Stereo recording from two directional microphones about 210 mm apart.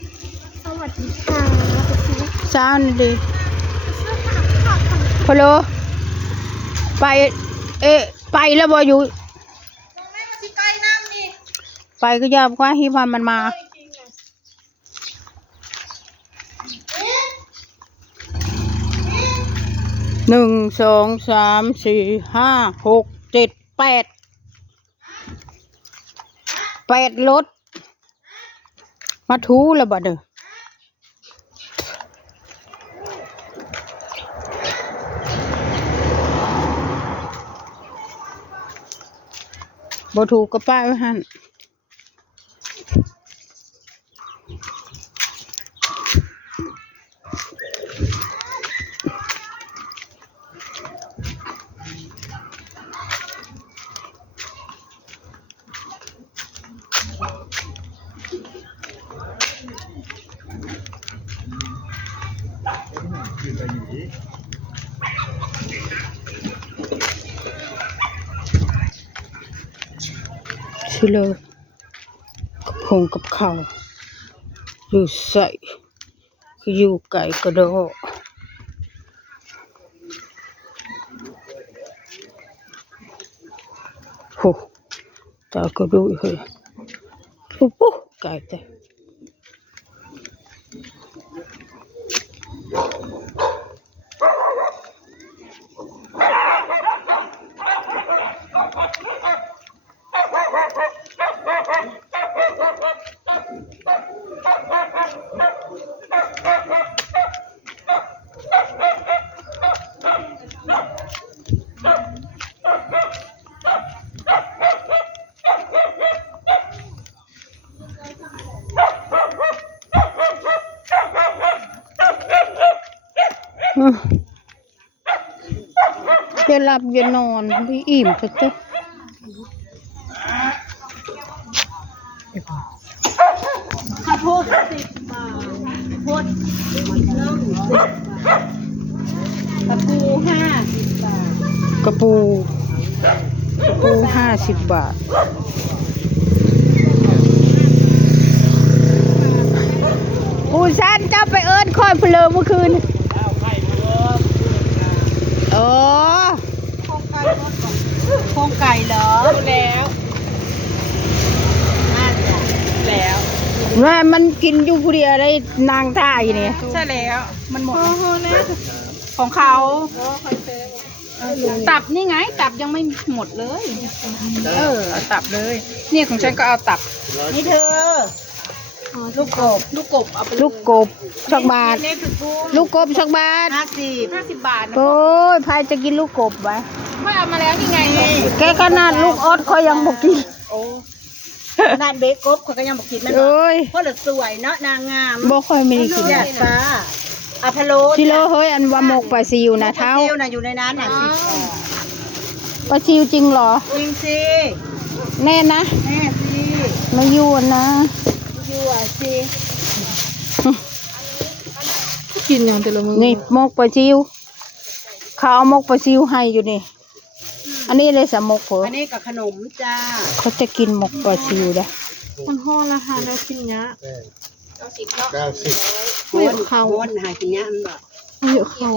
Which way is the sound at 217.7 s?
20° left (ahead or behind).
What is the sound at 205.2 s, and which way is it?
Speech, 30° left (ahead or behind).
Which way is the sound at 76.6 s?
25° left (ahead or behind).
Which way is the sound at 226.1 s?
45° right (ahead or behind).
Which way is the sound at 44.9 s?
55° left (ahead or behind).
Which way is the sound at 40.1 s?
20° left (ahead or behind).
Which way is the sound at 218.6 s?
5° right (ahead or behind).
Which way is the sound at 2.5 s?
20° left (ahead or behind).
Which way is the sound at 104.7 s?
15° right (ahead or behind).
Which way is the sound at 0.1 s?
5° right (ahead or behind).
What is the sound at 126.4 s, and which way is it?
Speech, 45° left (ahead or behind).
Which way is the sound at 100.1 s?
15° right (ahead or behind).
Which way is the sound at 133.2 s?
10° right (ahead or behind).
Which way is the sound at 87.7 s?
30° left (ahead or behind).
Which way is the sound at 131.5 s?
5° right (ahead or behind).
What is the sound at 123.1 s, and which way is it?
Dog, 50° left (ahead or behind).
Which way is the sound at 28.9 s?
15° left (ahead or behind).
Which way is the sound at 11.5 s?
10° left (ahead or behind).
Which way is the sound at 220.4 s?
25° left (ahead or behind).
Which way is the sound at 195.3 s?
30° left (ahead or behind).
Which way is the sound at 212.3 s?
45° right (ahead or behind).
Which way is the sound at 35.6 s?
45° left (ahead or behind).